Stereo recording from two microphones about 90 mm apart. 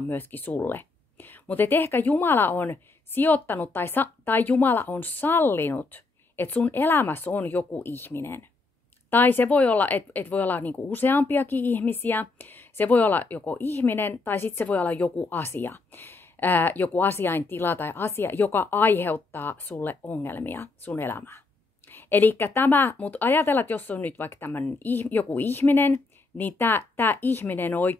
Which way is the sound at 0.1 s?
20° left (ahead or behind).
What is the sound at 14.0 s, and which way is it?
A woman's voice, 25° left (ahead or behind).